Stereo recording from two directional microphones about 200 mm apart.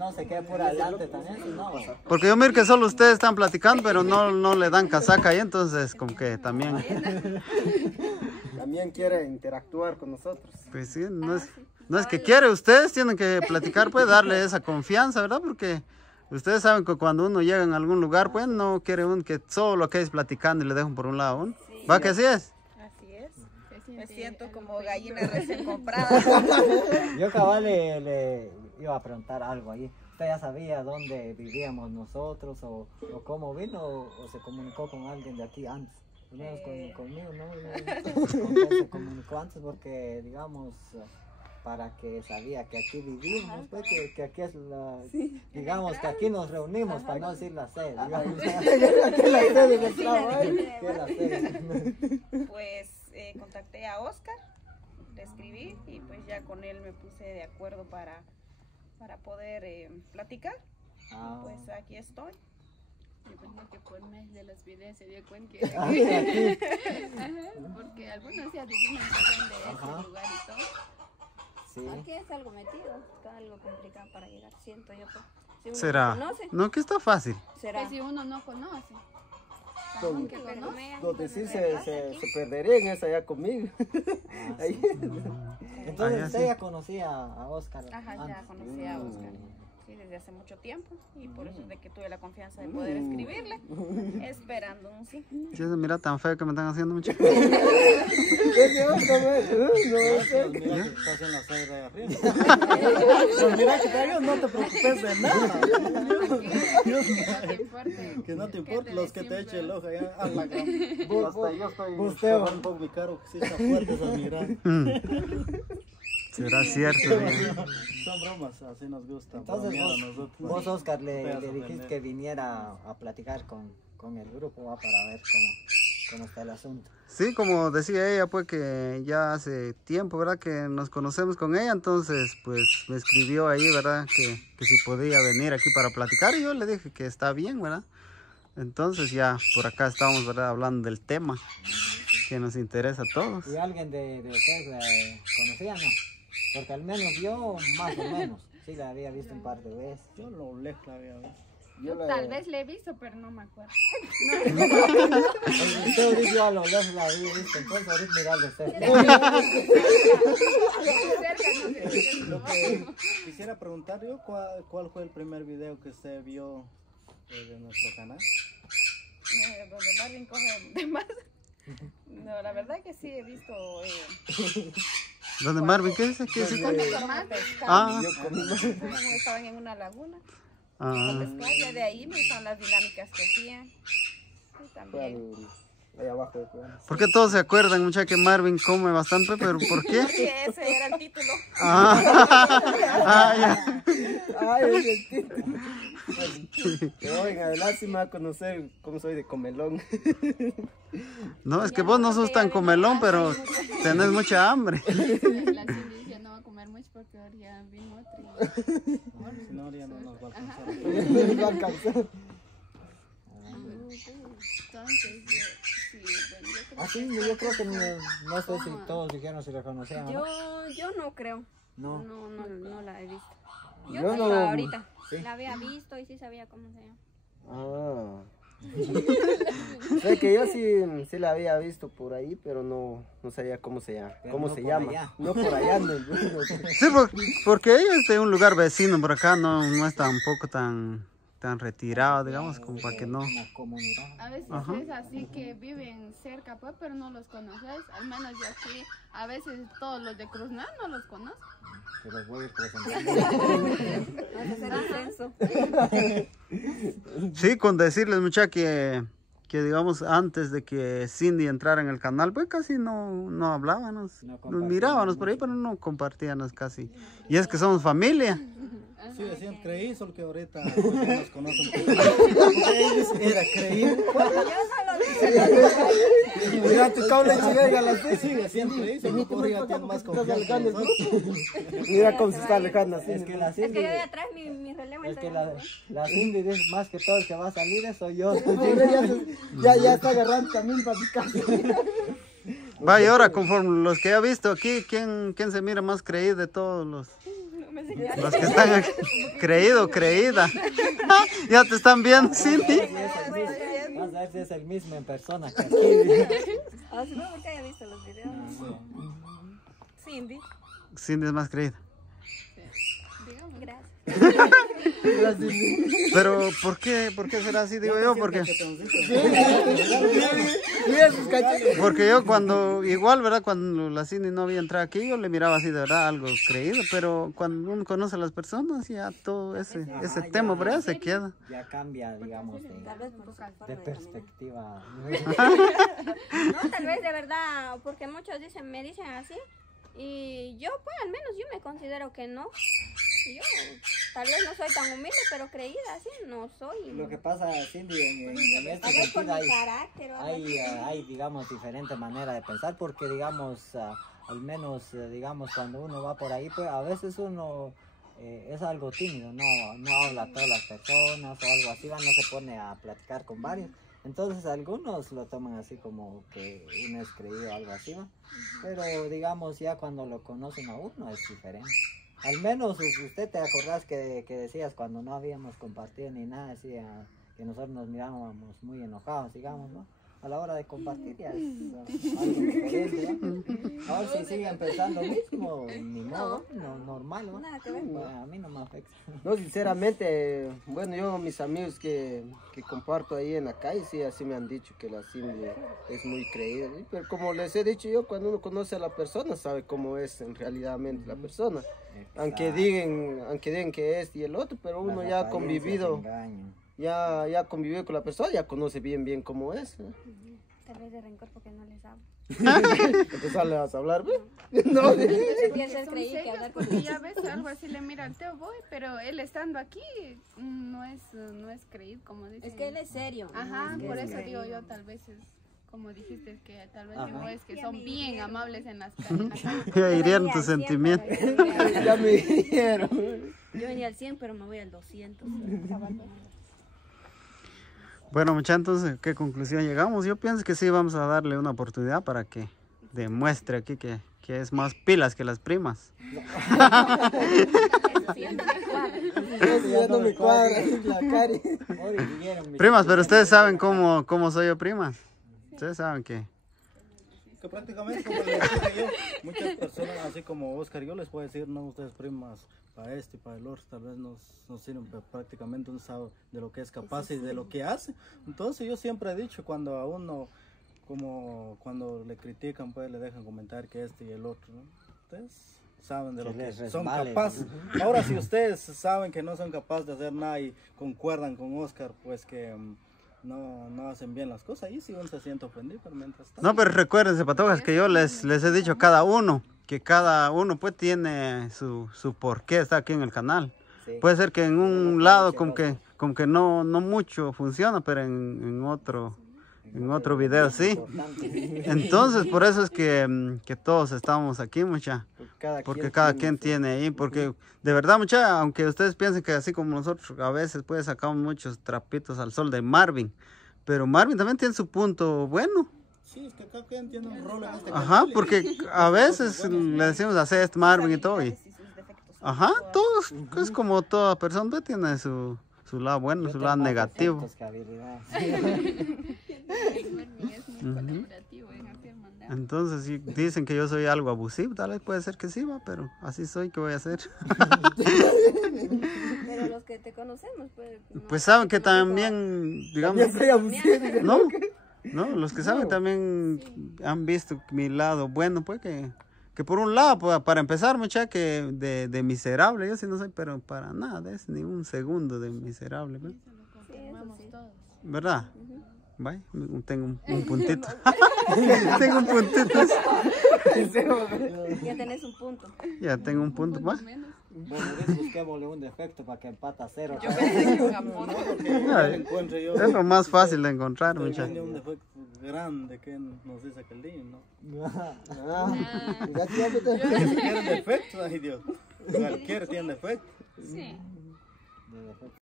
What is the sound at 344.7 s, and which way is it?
A woman's voice, centre (ahead or behind).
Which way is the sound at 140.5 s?
5° right (ahead or behind).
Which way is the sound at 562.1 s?
10° right (ahead or behind).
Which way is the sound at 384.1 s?
25° right (ahead or behind).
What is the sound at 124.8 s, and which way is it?
Speech, 25° left (ahead or behind).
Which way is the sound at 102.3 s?
Centre (ahead or behind).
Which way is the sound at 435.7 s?
25° left (ahead or behind).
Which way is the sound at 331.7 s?
40° right (ahead or behind).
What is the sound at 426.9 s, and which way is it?
A woman's voice, 25° right (ahead or behind).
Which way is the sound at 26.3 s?
20° left (ahead or behind).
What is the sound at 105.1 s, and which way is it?
Speech, 15° right (ahead or behind).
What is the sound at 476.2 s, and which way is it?
Speech, 20° right (ahead or behind).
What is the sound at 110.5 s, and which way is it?
A man's voice, 5° right (ahead or behind).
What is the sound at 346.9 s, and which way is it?
Speech, 45° right (ahead or behind).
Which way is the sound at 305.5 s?
20° left (ahead or behind).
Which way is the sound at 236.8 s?
Centre (ahead or behind).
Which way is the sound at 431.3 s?
Centre (ahead or behind).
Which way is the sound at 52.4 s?
Centre (ahead or behind).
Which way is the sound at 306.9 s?
10° left (ahead or behind).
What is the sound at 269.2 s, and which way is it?
Speech, 25° right (ahead or behind).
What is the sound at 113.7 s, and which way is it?
Speech, 35° right (ahead or behind).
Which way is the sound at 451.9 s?
Centre (ahead or behind).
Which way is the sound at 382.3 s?
10° left (ahead or behind).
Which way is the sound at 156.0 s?
30° right (ahead or behind).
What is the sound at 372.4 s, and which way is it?
Speech, 20° right (ahead or behind).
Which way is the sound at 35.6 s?
5° right (ahead or behind).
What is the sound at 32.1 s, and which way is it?
Speech, 10° right (ahead or behind).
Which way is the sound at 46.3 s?
20° right (ahead or behind).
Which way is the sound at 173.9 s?
25° left (ahead or behind).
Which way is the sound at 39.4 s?
20° right (ahead or behind).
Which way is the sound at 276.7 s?
20° left (ahead or behind).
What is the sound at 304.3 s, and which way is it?
Speech, 35° right (ahead or behind).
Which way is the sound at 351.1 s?
20° right (ahead or behind).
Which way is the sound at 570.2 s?
Centre (ahead or behind).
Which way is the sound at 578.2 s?
20° left (ahead or behind).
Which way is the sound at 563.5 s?
10° left (ahead or behind).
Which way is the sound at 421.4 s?
10° right (ahead or behind).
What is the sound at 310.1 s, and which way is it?
Speech, 5° right (ahead or behind).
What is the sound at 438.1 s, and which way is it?
Speech, centre (ahead or behind).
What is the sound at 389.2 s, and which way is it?
Speech, 10° left (ahead or behind).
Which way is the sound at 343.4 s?
25° left (ahead or behind).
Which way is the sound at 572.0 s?
15° right (ahead or behind).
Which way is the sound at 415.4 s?
15° left (ahead or behind).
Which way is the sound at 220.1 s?
25° left (ahead or behind).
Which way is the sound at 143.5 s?
35° right (ahead or behind).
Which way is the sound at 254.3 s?
15° left (ahead or behind).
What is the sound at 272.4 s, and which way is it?
Speech, 20° left (ahead or behind).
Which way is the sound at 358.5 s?
15° right (ahead or behind).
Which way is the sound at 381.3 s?
Centre (ahead or behind).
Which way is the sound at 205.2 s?
15° right (ahead or behind).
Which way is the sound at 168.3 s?
25° left (ahead or behind).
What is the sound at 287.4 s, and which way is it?
Speech, 20° right (ahead or behind).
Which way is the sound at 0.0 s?
20° right (ahead or behind).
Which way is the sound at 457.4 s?
20° right (ahead or behind).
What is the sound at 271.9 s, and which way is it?
Speech, centre (ahead or behind).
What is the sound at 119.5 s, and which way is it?
Speech, 20° right (ahead or behind).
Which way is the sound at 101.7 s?
20° right (ahead or behind).